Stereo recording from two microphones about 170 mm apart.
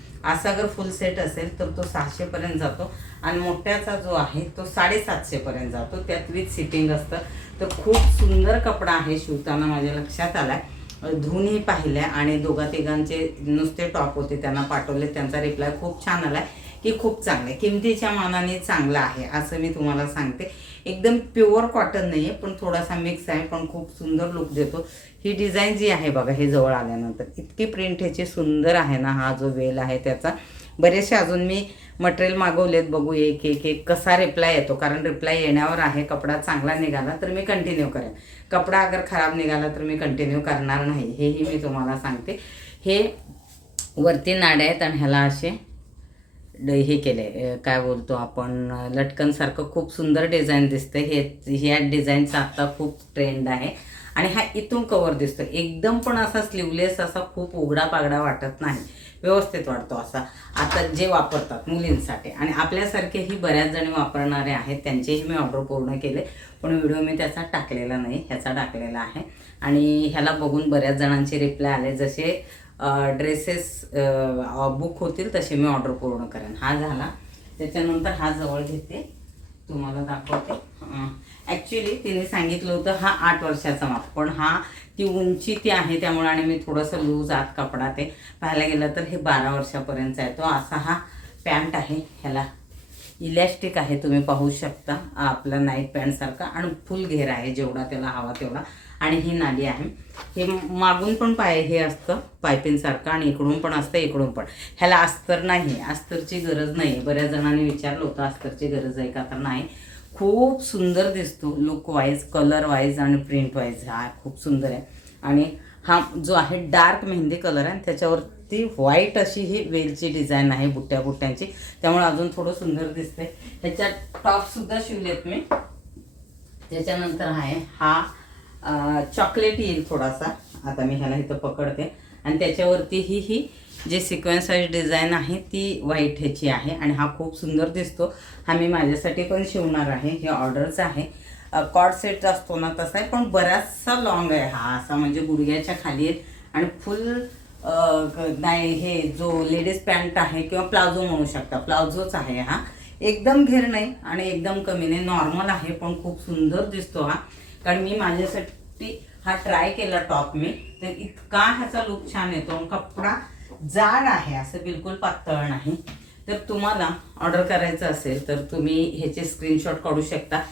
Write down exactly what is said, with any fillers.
असा अगर फुल सेट असेल तर तो सहाशेपर्यंत जातो आणि मोठ्याचा जो आहे तो साडेसातशेपर्यंत जातो, त्यात विथ सिटिंग असतं. तर खूप सुंदर कपडा आहे, शिवताना माझ्या लक्षात आला आहे. धुवूनही पाहिल्या आणि दोघा तिघांचे नुसते टॉप होते त्यांना पाठवले, त्यांचा रिप्लाय खूप छान आला आहे की खूप चांगलं आहे, किमतीच्या मानाने चांगलं आहे असं मी तुम्हाला सांगते. एकदम प्युअर कॉटन नाही आहे पण थोडासा मिक्स आहे, पण खूप सुंदर लुक देतो. ही डिझाईन जी आहे बघा, हे जवळ आल्यानंतर इतकी प्रिंट ह्याची सुंदर आहे ना. हा जो वेल आहे त्याचा बरेचसे अजून मी मटेरियल मागवलेत, बघू एक एक एक कसा रिप्लाय येतो, कारण रिप्लाय येण्यावर आहे. कपडा चांगला निघाला तर मी कंटिन्यू करेन, कपडा अगर खराब निघाला तर मी कंटिन्यू करणार नाही, हेही मी तुम्हाला सांगते. हे वरती नाड्या आहेत आणि ह्याला असे हे केले, काय बोलतो आपण, लटकनसारखं खूप सुंदर डिझाईन दिसतं. हे ह्या डिझाईनचा आत्ता खूप ट्रेंड आहे. आणि हा इथून कवर दिसतो, एकदम पण असा स्लीवलेस असा खूप उघडा पागडा वाटत नाही, व्यवस्थित वाटतो असा. आता जे वापरतात मुलींसाठी आणि आपल्यासारखेही बऱ्याच जणी वापरणारे आहेत, त्यांचेही मी ऑर्डर पूर्ण केले, पण व्हिडिओ मी त्याचा टाकलेला नाही, ह्याचा टाकलेला आहे. आणि ह्याला बघून बऱ्याच जणांचे रिप्लाय आले. जसे ड्रेसेस बुक होतील तसे मी ऑर्डर पूर्ण करेन. हा झाला. त्याच्यानंतर हा जवळ घेते, तुम्हाला दाखवते. ॲक्च्युली तिने सांगितलं होतं हा आठ वर्षाचा माप, पण हा ती उंची ती आहे त्यामुळे आणि मी थोडंसं लूज आत कपडा ते पाहायला गेलं तर हे बारा वर्षापर्यंतचा आहे. तो असा हा पॅन्ट आहे, ह्याला इलॅस्टिक आहे, तुम्ही पाहू शकता, आपला नाईट पॅन्टसारखा, आणि फुल घेर आहे जेवढा त्याला हवा तेवढा. आणि ही नाडी आहे, हे मागून पण पाय हे असतं पायपिनसारखं आणि इकडून पण असतं इकडून पण. ह्याला अस्तर नाही, अस्तरची गरज नाही. बऱ्याच जणांनी विचारलं होतं अस्तरची गरज आहे का, तर नाही. खूप सुंदर दिसतो लुक वाईज, कलर वाईज आणि प्रिंट वाईज हा खूप सुंदर आहे. आणि हा जो आहे डार्क मेहंदी कलर आहे, त्याच्यावरती व्हाईट अशी ही वेलची डिझाईन आहे बुट्ट्या बुट्ट्यांची, त्यामुळे अजून थोडं सुंदर दिसतंय. ह्याच्यात टॉपसुद्धा शिवलेत मी. त्याच्यानंतर आहे हा चॉकलेट येईल थोडासा, आता मी ह्याला इथं पकडते, आणि त्याच्यावरती ही ही जे सिक्वेन्स वाईज डिझाईन आहे ती व्हाईट ह्याची आहे. आणि हा खूप सुंदर दिसतो. हा मी माझ्यासाठी पण शिवणार आहे, हे ऑर्डरचं आहे. कॉर्ड सेट असतो ना तसा आहे, पण बराचसा लॉंग आहे हा, असा म्हणजे गुडघ्याच्या खाली आहे. आणि फुल नाही, हे जो लेडीज पॅन्ट आहे किंवा प्लाझो म्हणू शकता, प्लाझोच आहे हा. एकदम घेर नाही आणि एकदम कमी नाही, नॉर्मल आहे, पण खूप सुंदर दिसतो हा. कारण मी माझ्यासाठी हा ट्राय केला टॉप मी, तर इतका ह्याचा लुक छान येतो. कपडा जाड आहे, असं बिलकुल पातळ नाही. तर तुम्हाला ऑर्डर करायचं असेल तर तुम्ही ह्याचे स्क्रीनशॉट काढू शकता.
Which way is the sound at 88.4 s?
10° left (ahead or behind).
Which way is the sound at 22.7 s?
Centre (ahead or behind).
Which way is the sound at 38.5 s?
Centre (ahead or behind).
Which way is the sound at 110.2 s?
5° left (ahead or behind).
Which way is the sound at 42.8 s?
5° left (ahead or behind).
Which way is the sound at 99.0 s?
5° left (ahead or behind).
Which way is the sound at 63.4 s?
Centre (ahead or behind).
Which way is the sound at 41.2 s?
Centre (ahead or behind).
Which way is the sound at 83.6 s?
5° left (ahead or behind).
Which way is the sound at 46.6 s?
Centre (ahead or behind).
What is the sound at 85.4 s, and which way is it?
Speech, 5° left (ahead or behind).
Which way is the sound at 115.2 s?
15° left (ahead or behind).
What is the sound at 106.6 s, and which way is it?
Speech, centre (ahead or behind).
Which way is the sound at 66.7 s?
10° left (ahead or behind).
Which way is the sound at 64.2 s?
Centre (ahead or behind).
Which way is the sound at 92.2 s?
5° left (ahead or behind).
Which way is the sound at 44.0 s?
Centre (ahead or behind).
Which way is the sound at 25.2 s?
5° right (ahead or behind).